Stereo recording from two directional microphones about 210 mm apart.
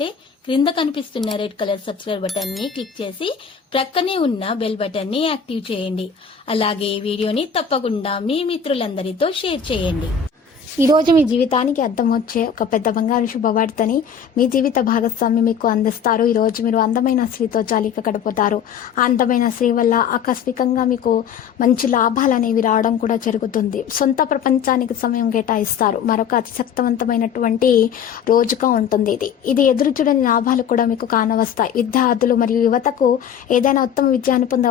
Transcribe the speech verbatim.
క్రింద కనిపిస్తున్న red colour subscribe button ని క్లిక్ చేసి ప్రక్కనే ఉన్న బెల్ బటన్ ని యాక్టివ్ చేయండి. అలాగే వీడియోని తప్పకుండా మీ మిత్రులందరితో షేర్ చేయండి. ఈరోజు మీ జీవితానికి అర్థం వచ్చే ఒక పెద్ద బంగారు శుభవార్తని మీ జీవిత భాగస్వామి మీకు అందిస్తారు. ఈరోజు మీరు అందమైన స్త్రీతో జాలిక గడుపుతారు. ఆ అందమైన స్త్రీ వల్ల ఆకస్మికంగా మీకు మంచి లాభాలు అనేవి రావడం కూడా జరుగుతుంది. సొంత ప్రపంచానికి సమయం కేటాయిస్తారు. మరొక అతి శక్తివంతమైనటువంటి రోజుగా ఉంటుంది ఇది. ఇది ఎదురు చూడని లాభాలు కూడా మీకు కానవస్తాయి. విద్యార్థులు మరియు యువతకు ఏదైనా ఉత్తమ విజయాన్ని పొందే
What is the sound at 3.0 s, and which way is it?
A woman's voice, 25° left (ahead or behind).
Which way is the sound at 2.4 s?
Centre (ahead or behind).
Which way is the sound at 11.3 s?
30° left (ahead or behind).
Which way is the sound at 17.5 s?
40° left (ahead or behind).